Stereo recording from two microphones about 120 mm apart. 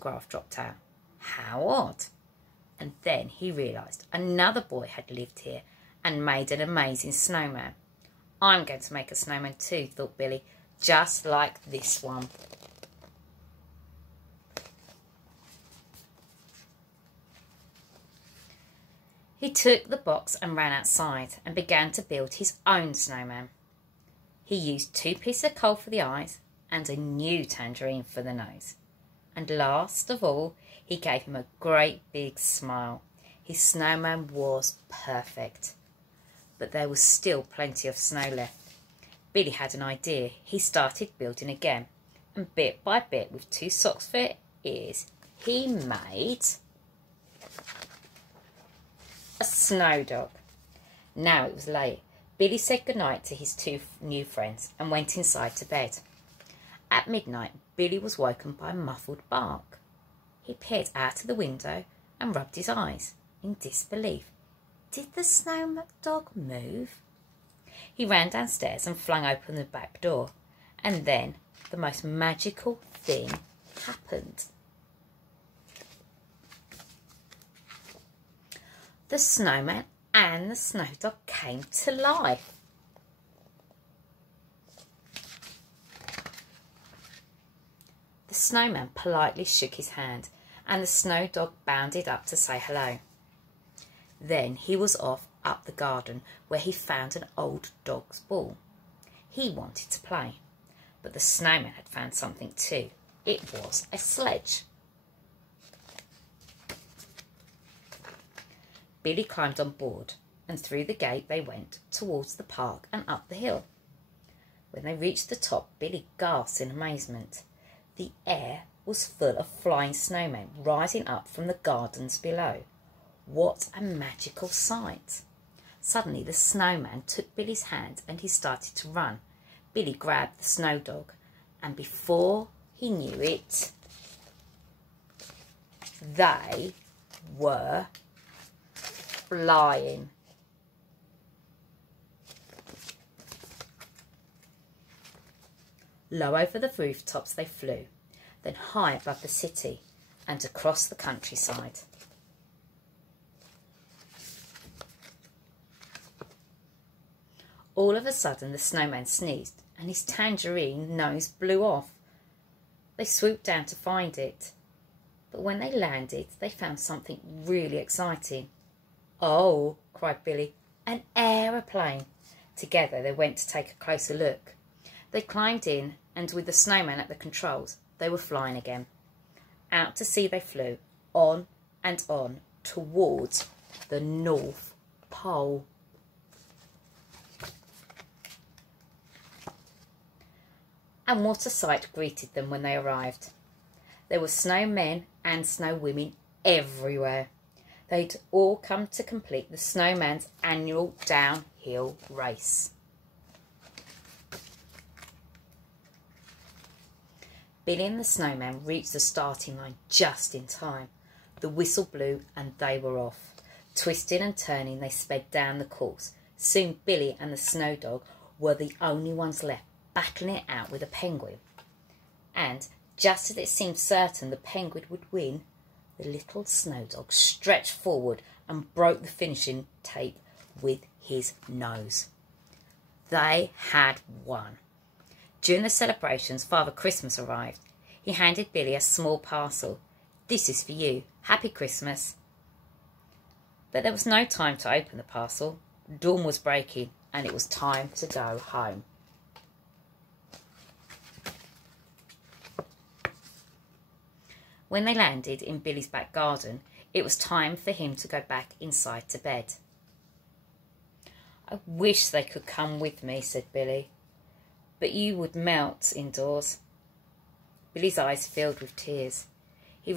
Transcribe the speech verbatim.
Graf dropped out. How odd. And then he realised another boy had lived here and made an amazing snowman. I'm going to make a snowman too, thought Billy, just like this one. He took the box and ran outside and began to build his own snowman. He used two pieces of coal for the eyes and a new tangerine for the nose. And last of all, he gave him a great big smile. His snowman was perfect. But there was still plenty of snow left. Billy had an idea. He started building again. And bit by bit, with two socks for ears, he made a snow dog. Now it was late. Billy said goodnight to his two new friends and went inside to bed. At midnight, Billy was woken by a muffled bark. He peered out of the window and rubbed his eyes in disbelief. Did the snow dog move? He ran downstairs and flung open the back door. And then the most magical thing happened. The snowman and the snow dog came to life. The snowman politely shook his hand and the snow dog bounded up to say hello. Then he was off up the garden where he found an old dog's ball. He wanted to play, but the snowman had found something too. It was a sledge. Billy climbed on board and through the gate they went towards the park and up the hill. When they reached the top, Billy gasped in amazement. The air was full of flying snowmen rising up from the gardens below. What a magical sight! Suddenly the snowman took Billy's hand and he started to run. Billy grabbed the snow dog and before he knew it, they were flying. Low over the rooftops they flew, then high above the city and across the countryside. All of a sudden the snowman sneezed and his tangerine nose blew off. They swooped down to find it, but when they landed they found something really exciting. "Oh," cried Billy, "an aeroplane!" Together they went to take a closer look. They climbed in and with the snowman at the controls they were flying again. Out to sea they flew, on and on towards the North Pole. And what a sight greeted them when they arrived. There were snowmen and snowwomen everywhere. They'd all come to complete the snowman's annual downhill race. Billy and the snowman reached the starting line just in time. The whistle blew and they were off. Twisting and turning they sped down the course. Soon Billy and the snow dog were the only ones left, battling it out with a penguin. And just as it seemed certain the penguin would win, the little snow dog stretched forward and broke the finishing tape with his nose. They had won. During the celebrations, Father Christmas arrived. He handed Billy a small parcel. "This is for you. Happy Christmas." But there was no time to open the parcel. Dawn was breaking and it was time to go home. When they landed in Billy's back garden, it was time for him to go back inside to bed. "I wish they could come with me," said Billy, "but you would melt indoors." Billy's eyes filled with tears.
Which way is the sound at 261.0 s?
15° left (ahead or behind).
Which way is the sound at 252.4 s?
Centre (ahead or behind).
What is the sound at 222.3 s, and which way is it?
Speech, 25° left (ahead or behind).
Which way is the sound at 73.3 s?
25° left (ahead or behind).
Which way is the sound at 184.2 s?
25° left (ahead or behind).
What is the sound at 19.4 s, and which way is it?
Speech, 20° left (ahead or behind).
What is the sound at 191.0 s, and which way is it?
A woman's voice, 25° left (ahead or behind).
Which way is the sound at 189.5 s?
5° left (ahead or behind).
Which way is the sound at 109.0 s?
20° left (ahead or behind).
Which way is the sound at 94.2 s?
20° left (ahead or behind).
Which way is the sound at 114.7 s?
20° left (ahead or behind).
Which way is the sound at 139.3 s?
25° left (ahead or behind).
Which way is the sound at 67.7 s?
15° left (ahead or behind).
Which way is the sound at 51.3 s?
25° left (ahead or behind).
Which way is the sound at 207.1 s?
25° left (ahead or behind).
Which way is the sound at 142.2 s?
15° left (ahead or behind).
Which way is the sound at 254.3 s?
15° left (ahead or behind).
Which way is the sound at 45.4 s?
20° left (ahead or behind).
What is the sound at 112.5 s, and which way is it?
A woman's voice, 20° left (ahead or behind).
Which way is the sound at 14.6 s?
20° left (ahead or behind).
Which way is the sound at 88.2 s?
20° left (ahead or behind).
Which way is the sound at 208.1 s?
25° left (ahead or behind).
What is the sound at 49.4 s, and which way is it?
Speech, 25° left (ahead or behind).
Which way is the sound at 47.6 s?
20° left (ahead or behind).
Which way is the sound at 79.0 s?
25° left (ahead or behind).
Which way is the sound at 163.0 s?
25° left (ahead or behind).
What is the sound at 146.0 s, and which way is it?
Speech, 20° left (ahead or behind).